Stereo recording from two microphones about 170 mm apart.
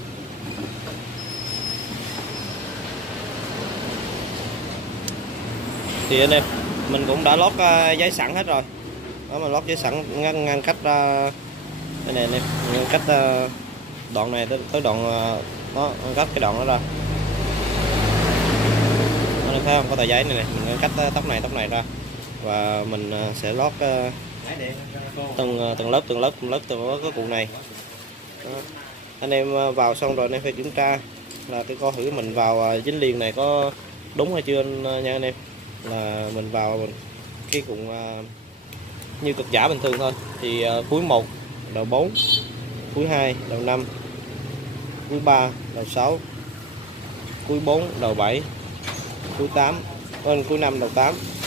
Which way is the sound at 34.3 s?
40° right (ahead or behind).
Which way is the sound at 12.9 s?
50° right (ahead or behind).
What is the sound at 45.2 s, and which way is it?
Speech, 50° right (ahead or behind).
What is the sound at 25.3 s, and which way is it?
Speech, 45° right (ahead or behind).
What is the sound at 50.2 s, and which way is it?
Speech, 50° right (ahead or behind).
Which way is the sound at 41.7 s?
45° right (ahead or behind).